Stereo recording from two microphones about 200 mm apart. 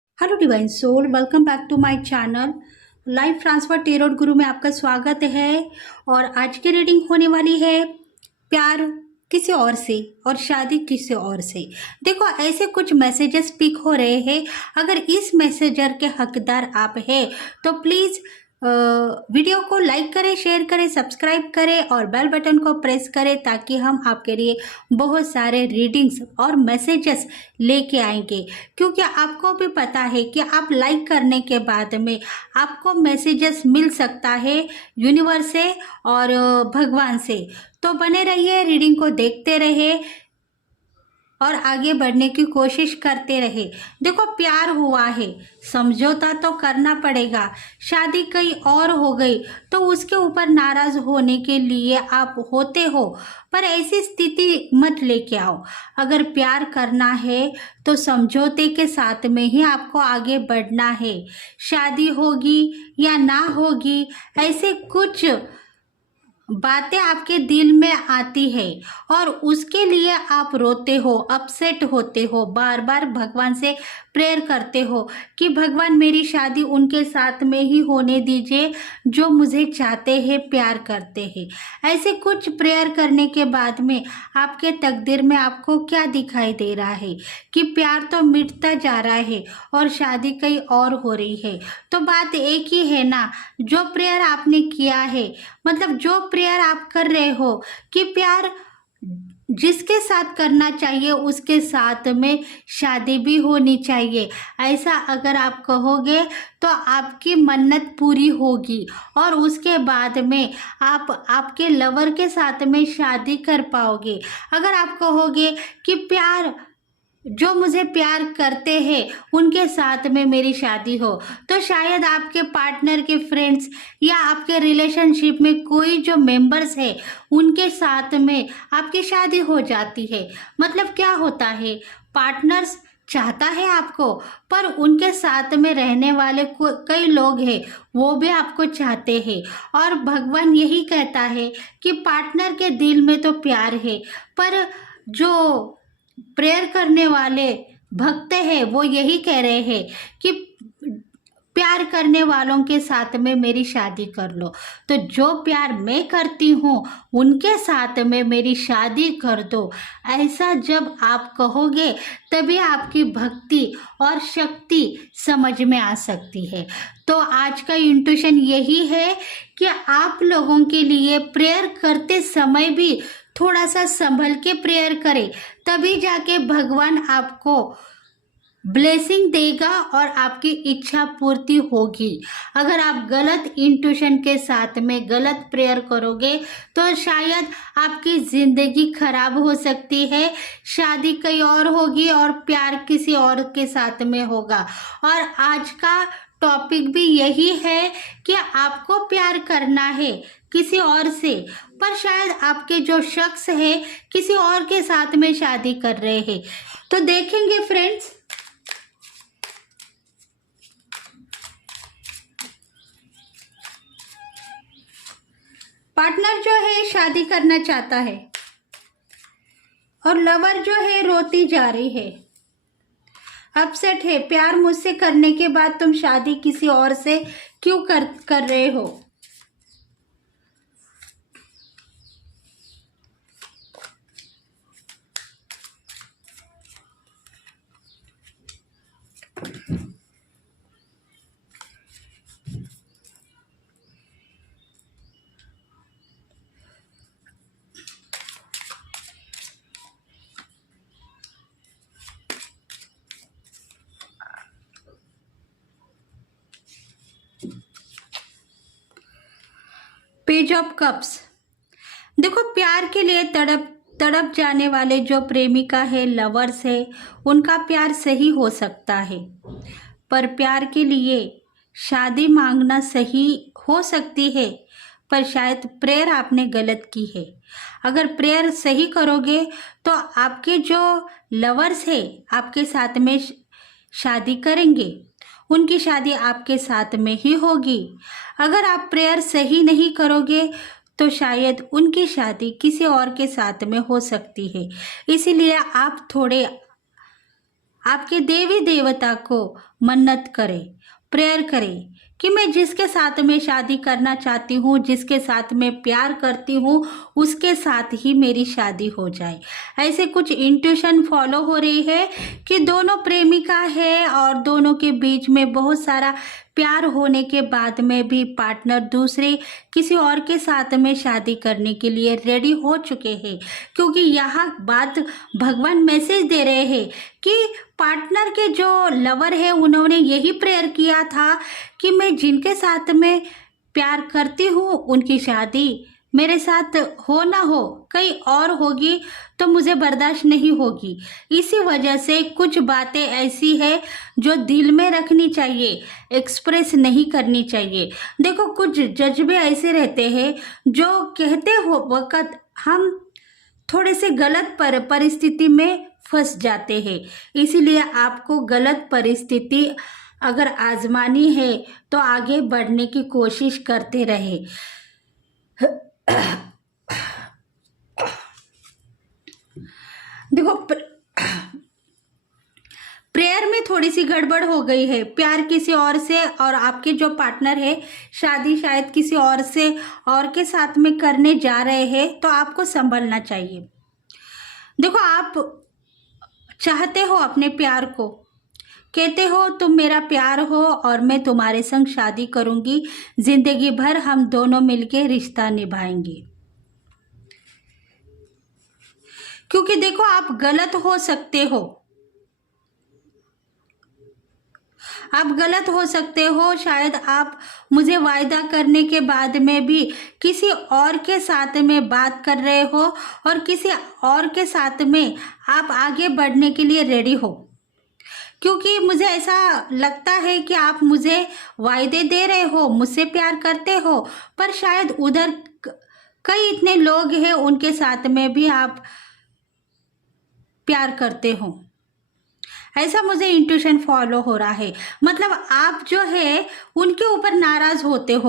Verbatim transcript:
Hello divine soul, welcome back to my channel life transfer tarot गुरु में आपका स्वागत है। और आज की रीडिंग होने वाली है प्यार किसी और से और शादी किसी और से। देखो, ऐसे कुछ मैसेजेस पिक हो रहे हैं। अगर इस मैसेजर के हकदार आप हैं तो प्लीज़ वीडियो को लाइक करें, शेयर करें, सब्सक्राइब करें और बेल बटन को प्रेस करें ताकि हम आपके लिए बहुत सारे रीडिंग्स और मैसेजेस लेके आएंगे। क्योंकि आपको भी पता है कि आप लाइक करने के बाद में आपको मैसेजेस मिल सकता है यूनिवर्स से और भगवान से। तो बने रहिए, रीडिंग को देखते रहे और आगे बढ़ने की कोशिश करते रहे। देखो, प्यार हुआ है, समझौता तो करना पड़ेगा। शादी कहीं और हो गई तो उसके ऊपर नाराज़ होने के लिए आप होते हो, पर ऐसी स्थिति मत लेके आओ। अगर प्यार करना है तो समझौते के साथ में ही आपको आगे बढ़ना है। शादी होगी या ना होगी, ऐसे कुछ बातें आपके दिल में आती है और उसके लिए आप रोते हो, अपसेट होते हो, बार बार भगवान से प्रेयर करते हो कि भगवान मेरी शादी उनके साथ में ही होने दीजिए जो मुझे चाहते हैं, प्यार करते हैं। ऐसे कुछ प्रेयर करने के बाद में आपके तकदीर में आपको क्या दिखाई दे रहा है कि प्यार तो मिटता जा रहा है और शादी कहीं और हो रही है। तो बात एक ही है ना, जो प्रेयर आपने किया है, मतलब जो प्रेयर आप कर रहे हो कि प्यार जिसके साथ करना चाहिए उसके साथ में शादी भी होनी चाहिए, ऐसा अगर आप कहोगे तो आपकी मन्नत पूरी होगी और उसके बाद में आप आपके लवर के साथ में शादी कर पाओगे। अगर आप कहोगे कि प्यार जो मुझे प्यार करते हैं उनके साथ में मेरी शादी हो, तो शायद आपके पार्टनर के फ्रेंड्स या आपके रिलेशनशिप में कोई जो मेंबर्स है उनके साथ में आपकी शादी हो जाती है। मतलब क्या होता है, पार्टनर्स चाहता है आपको, पर उनके साथ में रहने वाले कई लोग हैं वो भी आपको चाहते हैं। और भगवान यही कहता है कि पार्टनर के दिल में तो प्यार है, पर जो प्रेयर करने वाले भक्त हैं वो यही कह रहे हैं कि प्यार करने वालों के साथ में मेरी शादी कर लो। तो जो प्यार मैं करती हूँ उनके साथ में मेरी शादी कर दो, ऐसा जब आप कहोगे तभी आपकी भक्ति और शक्ति समझ में आ सकती है। तो आज का इंट्यूशन यही है कि आप लोगों के लिए प्रेयर करते समय भी थोड़ा सा संभल के प्रेयर करें, तभी जाके भगवान आपको ब्लेसिंग देगा और आपकी इच्छा पूर्ति होगी। अगर आप गलत इंट्यूशन के साथ में गलत प्रेयर करोगे तो शायद आपकी ज़िंदगी खराब हो सकती है, शादी कहीं और होगी और प्यार किसी और के साथ में होगा। और आज का टॉपिक भी यही है कि आपको प्यार करना है किसी और से, पर शायद आपके जो शख्स है किसी और के साथ में शादी कर रहे हैं। तो देखेंगे फ्रेंड्स, पार्टनर जो है शादी करना चाहता है और लवर जो है रोती जा रही है, अपसेट है। प्यार मुझसे करने के बाद तुम शादी किसी और से क्यों कर कर रहे हो। Page of cups. देखो, प्यार के लिए तड़प तड़प जाने वाले जो प्रेमिका है, लवर्स है, उनका प्यार सही हो सकता है, पर प्यार के लिए शादी मांगना सही हो सकती है, पर शायद प्रेयर आपने गलत की है। अगर प्रेयर सही करोगे तो आपके जो लवर्स है आपके साथ में शादी करेंगे, उनकी शादी आपके साथ में ही होगी। अगर आप प्रेयर सही नहीं करोगे तो शायद उनकी शादी किसी और के साथ में हो सकती है। इसीलिए आप थोड़े आपके देवी देवता को मन्नत करें, प्रेयर करें कि मैं जिसके साथ में शादी करना चाहती हूँ, जिसके साथ में प्यार करती हूँ, उसके साथ ही मेरी शादी हो जाए। ऐसे कुछ इंट्यूशन फॉलो हो रही है कि दोनों प्रेमिका है और दोनों के बीच में बहुत सारा प्यार होने के बाद में भी पार्टनर दूसरे किसी और के साथ में शादी करने के लिए रेडी हो चुके हैं, क्योंकि यहाँ बात भगवान मैसेज दे रहे हैं कि पार्टनर के जो लवर है उन्होंने यही प्रेयर किया था कि मैं जिनके साथ में प्यार करती हूँ उनकी शादी मेरे साथ हो ना हो, कहीं और होगी तो मुझे बर्दाश्त नहीं होगी। इसी वजह से कुछ बातें ऐसी है जो दिल में रखनी चाहिए, एक्सप्रेस नहीं करनी चाहिए। देखो, कुछ जज्बे ऐसे रहते हैं जो कहते हो वक्त हम थोड़े से गलत पर परिस्थिति में फंस जाते हैं। इसीलिए आपको गलत परिस्थिति अगर आजमानी है तो आगे बढ़ने की कोशिश करते रहे। देखो, प्रेयर में थोड़ी सी गड़बड़ हो गई है, प्यार किसी और से और आपके जो पार्टनर है शादी शायद किसी और से और के साथ में करने जा रहे हैं, तो आपको संभलना चाहिए। देखो, आप चाहते हो अपने प्यार को, कहते हो तुम मेरा प्यार हो और मैं तुम्हारे संग शादी करूंगी, जिंदगी भर हम दोनों मिलके रिश्ता निभाएंगे। क्योंकि देखो, आप गलत हो सकते हो, आप गलत हो सकते हो। शायद आप मुझे वायदा करने के बाद में भी किसी और के साथ में बात कर रहे हो और किसी और के साथ में आप आगे बढ़ने के लिए रेडी हो, क्योंकि मुझे ऐसा लगता है कि आप मुझे वायदे दे रहे हो, मुझसे प्यार करते हो, पर शायद उधर कई इतने लोग हैं उनके साथ में भी आप प्यार करते हो। ऐसा मुझे इंट्यूशन फॉलो हो रहा है। मतलब आप जो है उनके ऊपर नाराज होते हो।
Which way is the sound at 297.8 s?
50° right (ahead or behind).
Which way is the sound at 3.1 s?
60° right (ahead or behind).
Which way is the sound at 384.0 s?
50° right (ahead or behind).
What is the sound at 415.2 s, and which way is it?
A woman's voice, 50° right (ahead or behind).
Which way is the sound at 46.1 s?
50° right (ahead or behind).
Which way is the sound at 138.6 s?
50° right (ahead or behind).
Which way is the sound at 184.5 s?
50° right (ahead or behind).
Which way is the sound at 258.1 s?
25° right (ahead or behind).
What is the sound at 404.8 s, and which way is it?
A woman's voice, 50° right (ahead or behind).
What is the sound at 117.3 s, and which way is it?
A woman's voice, 50° right (ahead or behind).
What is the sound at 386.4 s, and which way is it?
A woman's voice, 50° right (ahead or behind).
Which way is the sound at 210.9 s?
30° right (ahead or behind).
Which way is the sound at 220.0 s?
60° right (ahead or behind).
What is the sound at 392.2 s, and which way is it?
A woman's voice, 50° right (ahead or behind).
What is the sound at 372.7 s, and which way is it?
A woman's voice, 45° right (ahead or behind).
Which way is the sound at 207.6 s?
55° right (ahead or behind).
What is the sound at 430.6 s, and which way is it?
A woman's voice, 50° right (ahead or behind).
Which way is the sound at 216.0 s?
60° right (ahead or behind).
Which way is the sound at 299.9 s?
50° right (ahead or behind).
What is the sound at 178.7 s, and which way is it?
A woman's voice, 45° right (ahead or behind).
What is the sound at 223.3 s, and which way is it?
A woman's voice, 60° right (ahead or behind).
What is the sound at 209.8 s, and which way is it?
Scissors, 30° right (ahead or behind).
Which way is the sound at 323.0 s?
50° right (ahead or behind).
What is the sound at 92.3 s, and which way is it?
A woman's voice, 45° right (ahead or behind).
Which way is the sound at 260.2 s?
55° right (ahead or behind).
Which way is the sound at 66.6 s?
45° right (ahead or behind).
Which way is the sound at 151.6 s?
50° right (ahead or behind).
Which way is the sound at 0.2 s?
50° right (ahead or behind).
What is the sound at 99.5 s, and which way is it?
A woman's voice, 45° right (ahead or behind).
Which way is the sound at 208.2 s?
30° right (ahead or behind).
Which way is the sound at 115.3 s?
45° right (ahead or behind).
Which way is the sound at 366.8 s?
55° right (ahead or behind).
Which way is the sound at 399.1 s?
45° right (ahead or behind).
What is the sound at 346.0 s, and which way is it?
A woman's voice, 55° right (ahead or behind).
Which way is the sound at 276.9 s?
50° right (ahead or behind).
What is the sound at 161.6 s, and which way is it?
A woman's voice, 50° right (ahead or behind).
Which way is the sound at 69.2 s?
50° right (ahead or behind).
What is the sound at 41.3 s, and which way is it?
A woman's voice, 50° right (ahead or behind).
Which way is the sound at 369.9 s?
55° right (ahead or behind).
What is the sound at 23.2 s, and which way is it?
A woman's voice, 45° right (ahead or behind).